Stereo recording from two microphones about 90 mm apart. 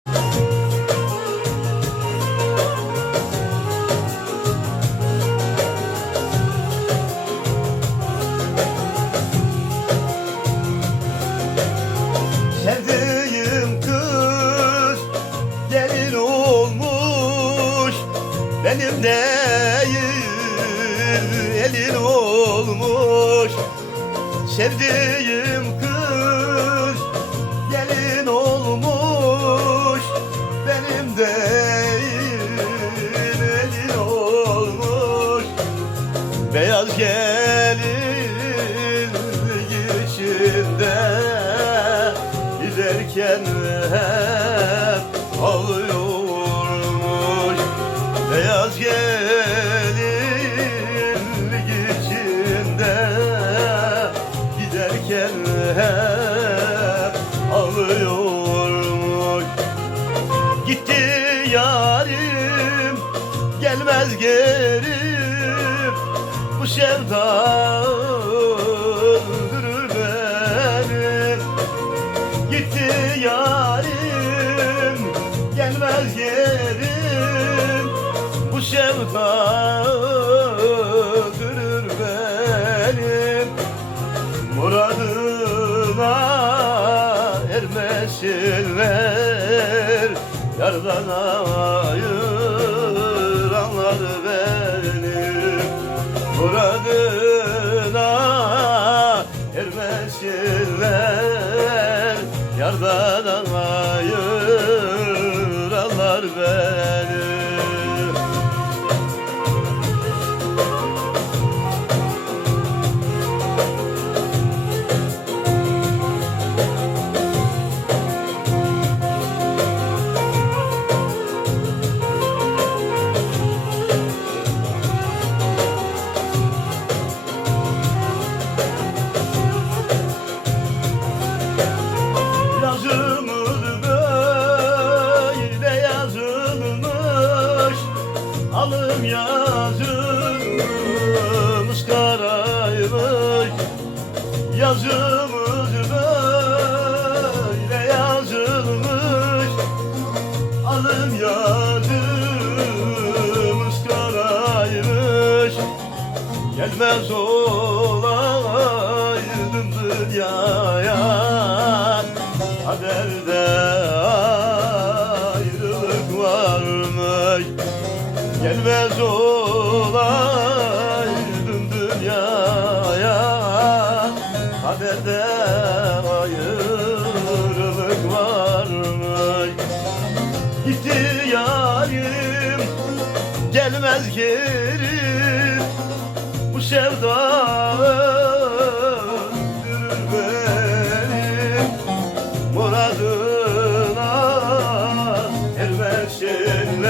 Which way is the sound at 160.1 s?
25° left (ahead or behind).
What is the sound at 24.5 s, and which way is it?
Music, 10° left (ahead or behind).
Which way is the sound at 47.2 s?
5° left (ahead or behind).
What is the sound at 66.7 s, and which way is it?
Music, 15° left (ahead or behind).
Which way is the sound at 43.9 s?
20° left (ahead or behind).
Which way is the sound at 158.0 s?
25° left (ahead or behind).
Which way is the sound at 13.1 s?
35° left (ahead or behind).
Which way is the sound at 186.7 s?
20° left (ahead or behind).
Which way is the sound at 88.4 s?
20° left (ahead or behind).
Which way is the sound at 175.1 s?
25° left (ahead or behind).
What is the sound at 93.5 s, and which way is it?
Music, 10° left (ahead or behind).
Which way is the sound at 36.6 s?
15° left (ahead or behind).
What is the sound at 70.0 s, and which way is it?
Music, 15° left (ahead or behind).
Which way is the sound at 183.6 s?
10° left (ahead or behind).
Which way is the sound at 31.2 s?
35° left (ahead or behind).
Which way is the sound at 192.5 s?
20° left (ahead or behind).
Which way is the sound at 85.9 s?
20° left (ahead or behind).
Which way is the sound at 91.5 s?
15° left (ahead or behind).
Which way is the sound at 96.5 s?
25° left (ahead or behind).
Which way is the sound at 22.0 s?
5° left (ahead or behind).